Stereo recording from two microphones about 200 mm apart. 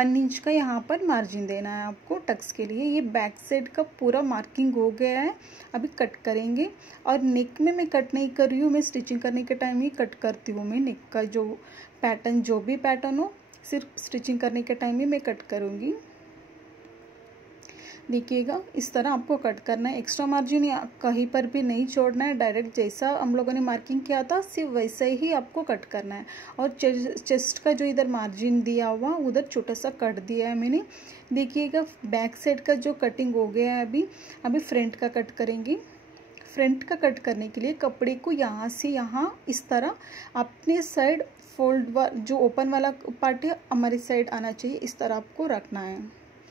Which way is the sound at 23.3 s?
15° right (ahead or behind).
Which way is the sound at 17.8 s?
15° right (ahead or behind).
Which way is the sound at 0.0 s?
10° right (ahead or behind).